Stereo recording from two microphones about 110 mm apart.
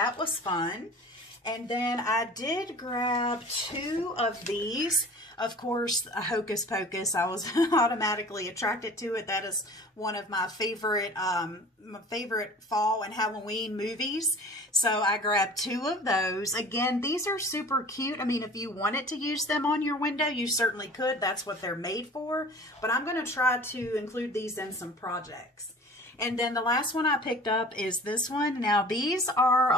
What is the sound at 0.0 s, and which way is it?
Speech, 50° left (ahead or behind).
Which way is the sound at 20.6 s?
35° left (ahead or behind).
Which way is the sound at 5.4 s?
40° left (ahead or behind).